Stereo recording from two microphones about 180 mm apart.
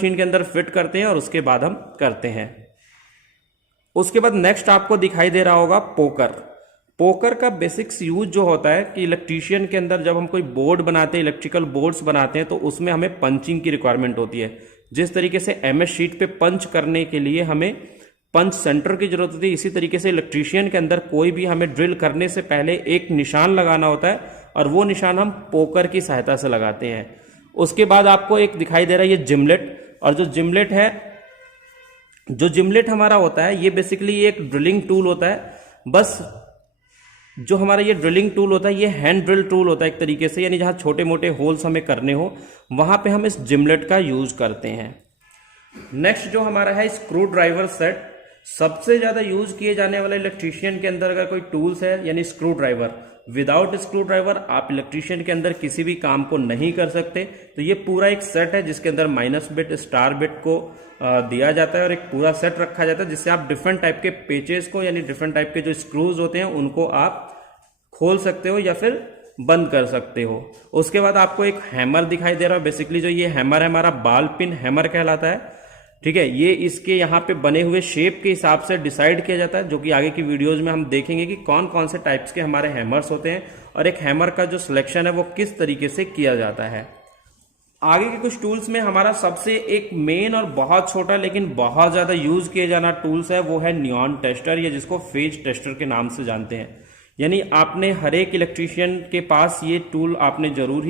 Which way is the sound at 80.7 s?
55° right (ahead or behind).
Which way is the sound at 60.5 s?
55° right (ahead or behind).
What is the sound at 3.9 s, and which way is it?
Speech, 45° right (ahead or behind).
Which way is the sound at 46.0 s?
60° right (ahead or behind).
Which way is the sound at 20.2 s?
50° right (ahead or behind).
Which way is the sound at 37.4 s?
50° right (ahead or behind).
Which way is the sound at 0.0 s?
50° right (ahead or behind).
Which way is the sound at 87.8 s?
40° right (ahead or behind).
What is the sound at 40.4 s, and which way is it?
A man's voice, 50° right (ahead or behind).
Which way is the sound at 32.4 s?
45° right (ahead or behind).